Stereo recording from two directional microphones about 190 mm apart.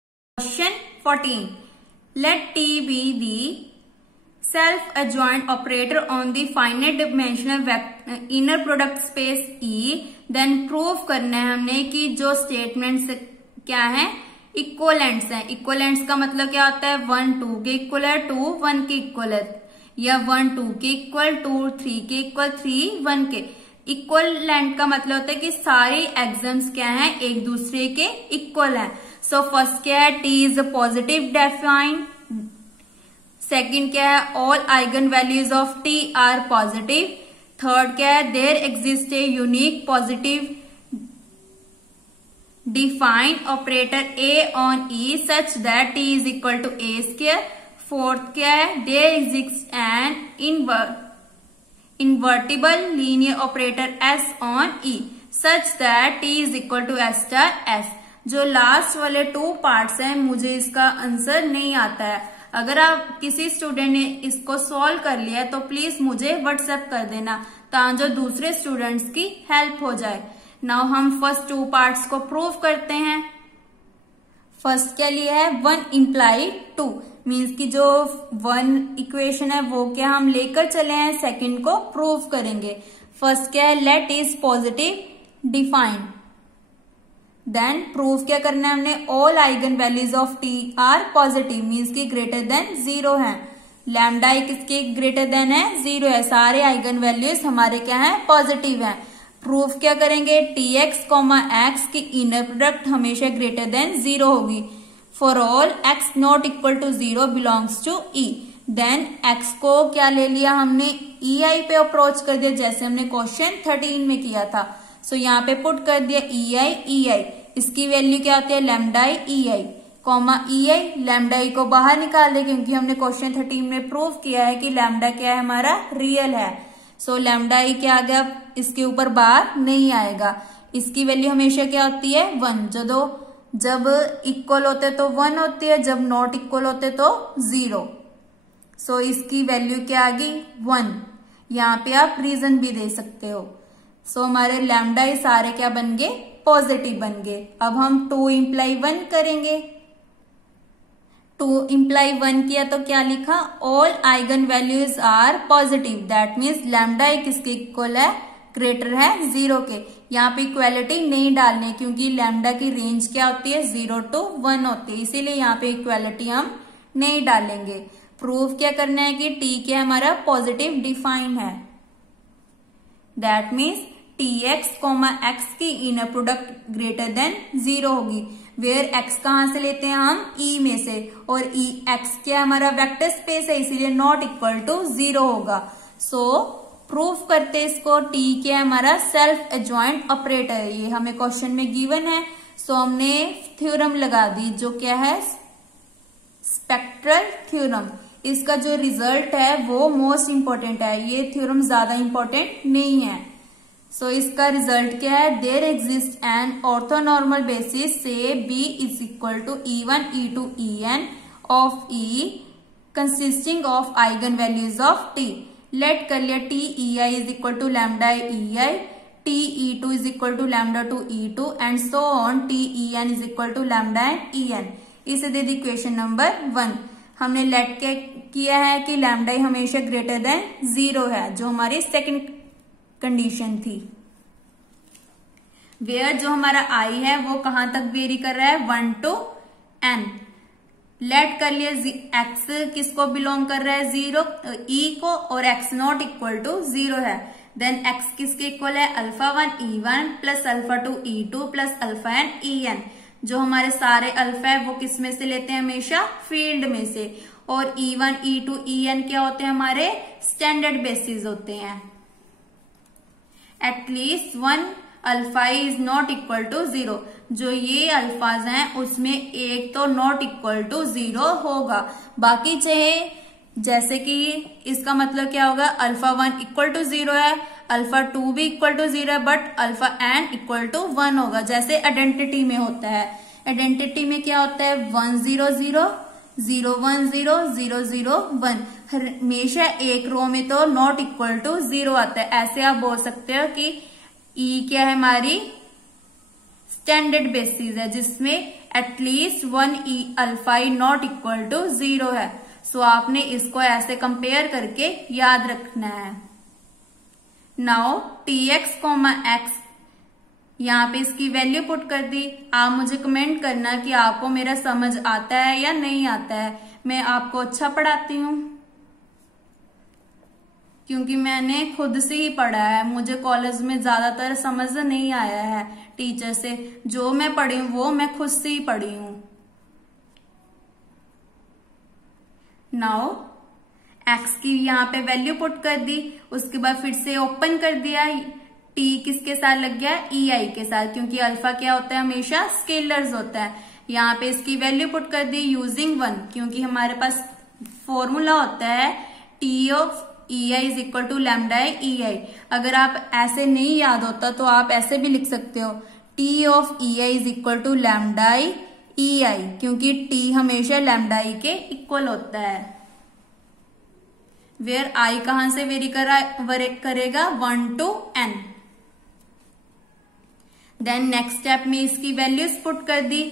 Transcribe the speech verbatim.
Question fourteen. Let T be the self-adjoint operator on the finite dimensional inner product space E. Then prove करना है हमने कि जो statements क्या है, इक्वलेंट्स हैं. इक्वलेंट्स का मतलब क्या होता है, वन टू के इक्वल है, टू वन के इक्वल है, या वन टू के इक्वल, टू थ्री के इक्वल, थ्री वन के. इक्वलेंट का मतलब होता है कि सारे एक्सम्स क्या हैं, एक दूसरे के इक्वल हैं. सो फर्स्ट क्या है, टी इज पॉजिटिव डेफाइन. सेकंड क्या है, all eigen values of T R positive. Third क्या है, there exist a unique positive define operator A on E such that T is equal to A square. Fourth क्या है, there exists an invertible linear operator S on E such that T is equal to S star S. जो last वाले two parts हैं मुझे इसका answer नहीं आता है. अगर आप किसी स्टूडेंट ने इसको सॉल्व कर लिया तो प्लीज मुझे व्हाट्सएप कर देना ताकि जो दूसरे स्टूडेंट्स की हेल्प हो जाए. नाउ हम फर्स्ट टू पार्ट्स को प्रूव करते हैं. फर्स्ट क्या लिया है, वन इंप्लाई टू, मीन्स कि जो वन इक्वेशन है वो क्या हम लेकर चले हैं, सेकंड को प्रूव करेंगे. फर्स्ट क्या है, late is positive define. Then prove क्या करना है हमने, all eigen values of T R positive, means की ग्रेटर देन जीरो है. लैम्डा किसके ग्रेटर देन है, जीरो है. सारे आइगन वैल्यूज हमारे क्या है, पॉजिटिव है. प्रूफ क्या करेंगे, टी एक्स कॉमा एक्स की इनर प्रोडक्ट हमेशा ग्रेटर देन जीरो होगी for all x not equal to zero belongs to E. Then x को क्या ले लिया हमने, ई आई पे अप्रोच कर दिया जैसे हमने क्वेश्चन थर्टीन में किया था. सो so, यहाँ पे पुट कर दिया ई आई ई आई. इसकी वैल्यू क्या आती है, लैम्डाई ई आई कॉमा ई आई. लैम्डाई को बाहर निकाल दे क्योंकि हमने क्वेश्चन थर्टीन में प्रूव किया है कि लैम्डा क्या है, हमारा रियल है. सो लैम्डा ई क्या आ गया, इसके ऊपर बार नहीं आएगा. इसकी वैल्यू हमेशा क्या होती है, वन. जब जब इक्वल होते तो वन होती है, जब नॉट इक्वल होते तो जीरो. सो इसकी वैल्यू क्या आ गई, वन. यहाँ पे आप रीजन भी दे सकते हो. सो so, हमारे लैम्डा ई सारे क्या बन गए, पॉजिटिव बन गए. अब हम टू इंप्लाई वन करेंगे. टू इंप्लाई वन किया तो क्या लिखा, all eigen values are positive. That means lambda किसके इक्वल है, ग्रेटर है जीरो के. यहाँ पे इक्वालिटी नहीं डालने क्योंकि लैम्डा की रेंज क्या होती है, जीरो टू वन होती है, इसीलिए यहाँ पे इक्वालिटी हम नहीं डालेंगे. प्रूफ क्या करना है कि टी क्या हमारा पॉजिटिव डिफाइन है. That means T x comma x की inner product greater than zero होगी. वेयर एक्स कहां से लेते हैं हम, ई में से, और ई एक्स क्या हमारा वेक्टर स्पेस है इसीलिए नॉट इक्वल टू जीरो होगा. सो प्रूफ करते इसको, टी क्या हमारा सेल्फ एडजॉइंट ऑपरेटर है. ये हमें क्वेश्चन में गिवन है. सो so, हमने थ्योरम लगा दी जो क्या है, स्पेक्ट्रल थ्योरम, इसका जो रिजल्ट है वो मोस्ट इंपॉर्टेंट है, ये थ्योरम ज्यादा इंपॉर्टेंट नहीं है। सो so, इसका रिजल्ट क्या है, there exist N orthonormal basis से B is equal to E one E to E N of E consisting of eigen values of T. Late कर लिया T E I is equal to lambda E I, T E two is equal to lambda two E to and so on, T E N is equal to lambda and E N. इसे दे the equation number one. हमने late के किया है कि lambda हमेशा greater than zero है, जो हमारी सेकंड कंडीशन थी। वेयर जो हमारा आई है वो कहां तक वेरी कर रहा है, वन टू एन। लेट कर लिया एक्स किसको बिलोंग कर रहा है, जीरो ई को, और x not equal to zero है। देन एक्स किसके इक्वल है, alpha one E one plus alpha two ई two plus alpha N E N. जो हमारे सारे अल्फा है वो किस में से लेते हैं, हमेशा फील्ड में से, और E one E to E N क्या होते हैं, हमारे स्टैंडर्ड बेसिस होते हैं। At least one alpha is not equal to zero, जो ये अल्फाज हैं उसमें एक तो नॉट इक्वल टू जीरो होगा, बाकी चाहे जैसे कि इसका मतलब क्या होगा, alpha one equal to zero है, अल्फा टू भी इक्वल टू जीरो है, but alpha N equal to one होगा, जैसे आइडेंटिटी में होता है। आइडेंटिटी में क्या होता है, one zero zero zero one zero zero zero one, हमेशा एक रो में तो नॉट इक्वल टू जीरो आता है। ऐसे आप बोल सकते हो कि ई क्या है, हमारी स्टैंडर्ड बेसिस है जिसमें at least one E alpha E not equal to zero है। सो so, आपने इसको ऐसे कंपेयर करके याद रखना है। Now T x comma x, यहाँ पे इसकी वैल्यू पुट कर दी। आप मुझे कमेंट करना कि आपको मेरा समझ आता है या नहीं आता है। मैं आपको अच्छा पढ़ाती हूँ क्योंकि मैंने खुद से ही पढ़ा है, मुझे कॉलेज में ज्यादातर समझ नहीं आया है टीचर से। जो मैं पढ़ी हूँ वो मैं खुद से ही पढ़ी हूँ। नाउ एक्स की यहाँ पे वैल्यू पुट कर दी, उसके बाद फिर से ओपन कर दिया। टी किसके साथ लग गया, ई आई के साथ, क्योंकि अल्फा क्या होता है, हमेशा स्केलर्स होता है। यहाँ पे इसकी वैल्यू पुट कर दी यूजिंग वन, क्योंकि हमारे पास फॉर्मूला होता है T of E I is equal to lambda ई आई। अगर आप ऐसे नहीं याद होता तो आप ऐसे भी लिख सकते हो, T of E I is equal to lambda ई आई, क्योंकि टी हमेशा लैम्डा ई के इक्वल होता है। वेयर आई कहां से वेरी करेगा, one two N. Then next step में इसकी वैल्यूज पुट कर दी।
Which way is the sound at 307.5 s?
10° right (ahead or behind).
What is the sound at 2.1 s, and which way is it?
A woman's voice, 10° right (ahead or behind).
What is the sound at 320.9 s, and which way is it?
A woman's voice, 5° right (ahead or behind).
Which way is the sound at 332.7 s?
10° right (ahead or behind).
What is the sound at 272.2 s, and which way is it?
A woman's voice, 25° right (ahead or behind).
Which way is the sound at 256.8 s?
5° right (ahead or behind).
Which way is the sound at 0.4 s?
10° right (ahead or behind).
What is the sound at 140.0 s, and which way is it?
A woman's voice, 15° right (ahead or behind).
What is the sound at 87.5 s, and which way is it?
A woman's voice, 15° right (ahead or behind).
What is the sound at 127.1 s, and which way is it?
A woman's voice, 25° right (ahead or behind).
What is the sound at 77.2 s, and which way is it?
A woman's voice, 10° right (ahead or behind).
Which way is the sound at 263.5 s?
5° right (ahead or behind).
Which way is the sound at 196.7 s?
20° right (ahead or behind).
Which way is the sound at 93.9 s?
20° right (ahead or behind).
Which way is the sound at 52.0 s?
5° right (ahead or behind).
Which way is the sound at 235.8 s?
5° right (ahead or behind).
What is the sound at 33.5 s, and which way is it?
A woman's voice, 5° right (ahead or behind).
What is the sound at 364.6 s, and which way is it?
A woman's voice, centre (ahead or behind).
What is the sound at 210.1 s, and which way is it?
A woman's voice, 20° right (ahead or behind).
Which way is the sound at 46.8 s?
5° right (ahead or behind).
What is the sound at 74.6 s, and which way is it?
A woman's voice, 20° right (ahead or behind).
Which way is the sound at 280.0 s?
Centre (ahead or behind).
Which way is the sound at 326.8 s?
5° right (ahead or behind).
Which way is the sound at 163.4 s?
25° right (ahead or behind).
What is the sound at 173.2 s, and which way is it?
A woman's voice, 10° right (ahead or behind).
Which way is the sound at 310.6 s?
5° right (ahead or behind).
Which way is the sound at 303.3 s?
5° right (ahead or behind).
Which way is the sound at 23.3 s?
10° right (ahead or behind).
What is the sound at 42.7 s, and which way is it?
A woman's voice, 5° right (ahead or behind).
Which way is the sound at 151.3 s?
25° right (ahead or behind).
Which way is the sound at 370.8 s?
Centre (ahead or behind).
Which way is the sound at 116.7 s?
25° right (ahead or behind).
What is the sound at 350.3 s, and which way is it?
A woman's voice, centre (ahead or behind).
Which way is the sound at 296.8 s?
5° right (ahead or behind).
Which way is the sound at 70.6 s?
10° right (ahead or behind).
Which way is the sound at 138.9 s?
15° right (ahead or behind).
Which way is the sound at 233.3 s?
10° right (ahead or behind).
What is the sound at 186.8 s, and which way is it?
A woman's voice, 25° right (ahead or behind).